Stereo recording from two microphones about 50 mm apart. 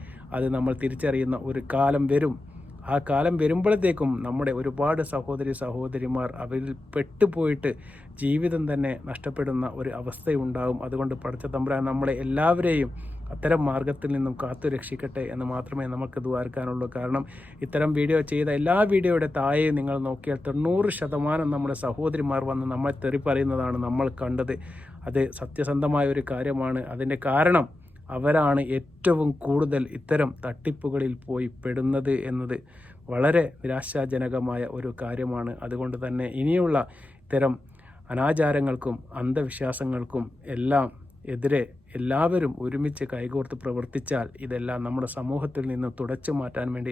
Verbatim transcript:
അത് നമ്മൾ തിരിച്ചറിയുന്ന ഒരു കാലം വരും. ആ കാലം വരുമ്പോഴത്തേക്കും നമ്മുടെ ഒരുപാട് സഹോദരി സഹോദരിമാർ അവരിൽ പെട്ടുപോയിട്ട് ജീവിതം തന്നെ നഷ്ടപ്പെടുന്ന ഒരു അവസ്ഥയുണ്ടാകും. അതുകൊണ്ട് പടച്ച തമ്പുരാൻ നമ്മളെ എല്ലാവരെയും അത്തരം മാർഗത്തിൽ നിന്നും കാത്തു രക്ഷിക്കട്ടെ എന്ന് മാത്രമേ നമുക്ക് ദ്വാരക്കാനുള്ളൂ. കാരണം ഇത്തരം വീഡിയോ ചെയ്ത എല്ലാ വീഡിയോയുടെ താഴെ നിങ്ങൾ നോക്കിയാൽ തൊണ്ണൂറ് ശതമാനം നമ്മുടെ സഹോദരിമാർ വന്ന് നമ്മളെ തെറി പറയുന്നതാണ് നമ്മൾ കണ്ടത്. അത് സത്യസന്ധമായ ഒരു കാര്യമാണ്. അതിൻ്റെ കാരണം അവരാണ് ഏറ്റവും കൂടുതൽ ഇത്തരം തട്ടിപ്പുകളിൽ പോയി പെടുന്നത് എന്നത് വളരെ നിരാശാജനകമായ ഒരു കാര്യമാണ്. അതുകൊണ്ട് തന്നെ ഇനിയുള്ള ഇത്തരം അനാചാരങ്ങൾക്കും അന്ധവിശ്വാസങ്ങൾക്കും എല്ലാം എതിരെ എല്ലാവരും ഒരുമിച്ച് കൈകോർത്ത് പ്രവർത്തിച്ചാൽ ഇതെല്ലാം നമ്മുടെ സമൂഹത്തിൽ നിന്ന് തുടച്ചു മാറ്റാൻ വേണ്ടി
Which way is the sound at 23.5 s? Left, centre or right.
Right.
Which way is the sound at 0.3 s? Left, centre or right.
Right.